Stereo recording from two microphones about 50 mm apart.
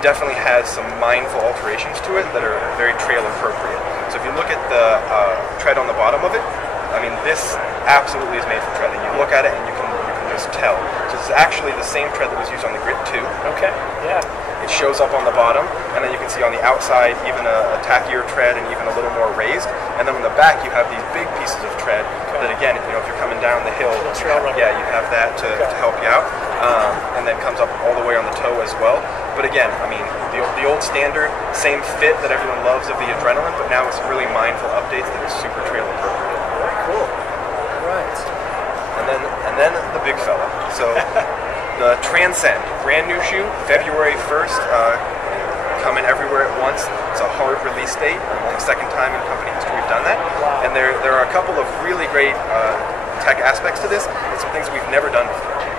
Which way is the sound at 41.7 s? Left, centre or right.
Centre.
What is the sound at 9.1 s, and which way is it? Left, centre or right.
Speech, centre.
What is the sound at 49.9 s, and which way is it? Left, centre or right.
Speech, centre.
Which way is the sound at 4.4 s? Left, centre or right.
Centre.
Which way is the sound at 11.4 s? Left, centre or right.
Centre.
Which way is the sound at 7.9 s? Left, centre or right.
Right.